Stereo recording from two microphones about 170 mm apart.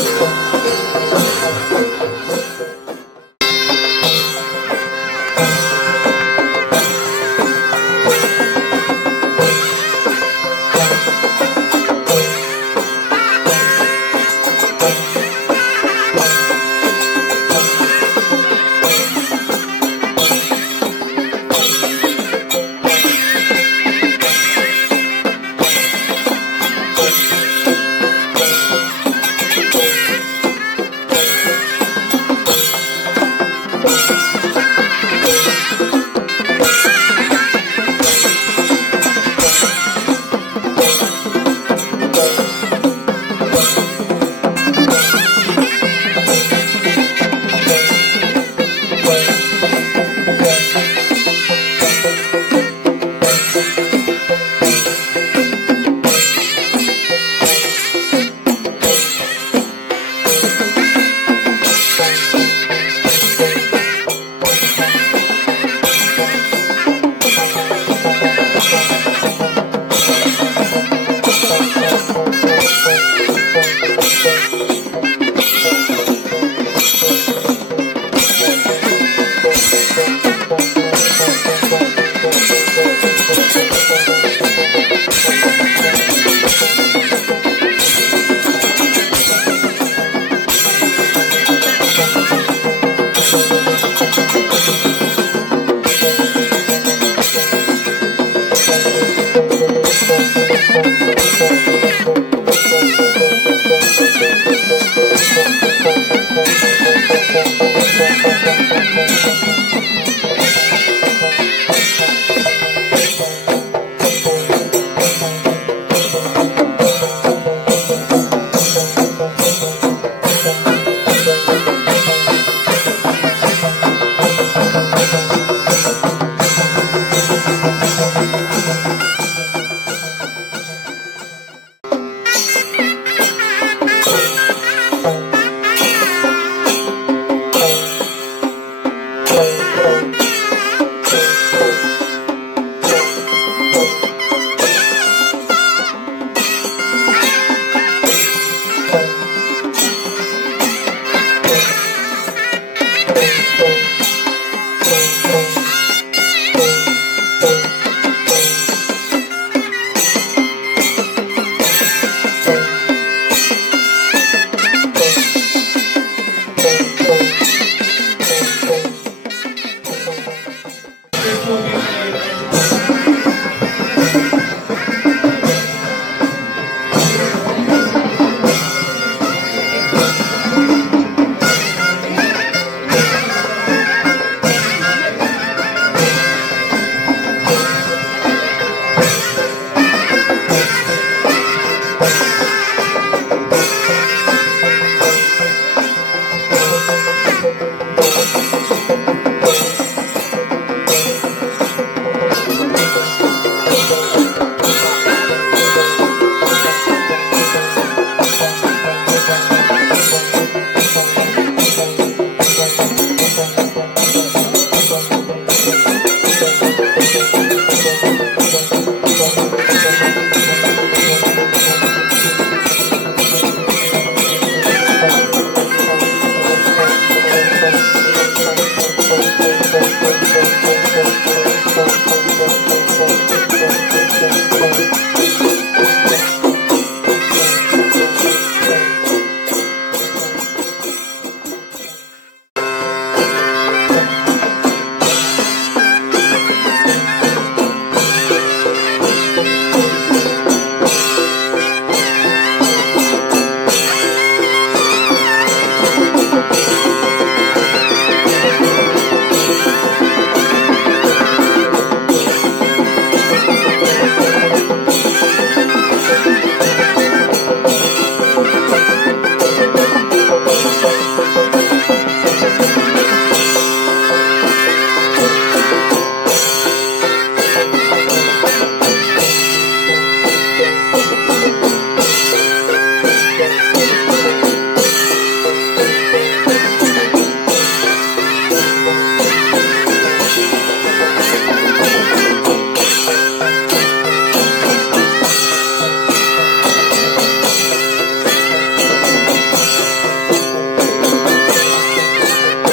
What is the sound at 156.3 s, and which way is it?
Music, 80° right.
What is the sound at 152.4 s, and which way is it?
Music, 70° right (ahead or behind).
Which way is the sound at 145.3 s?
35° right (ahead or behind).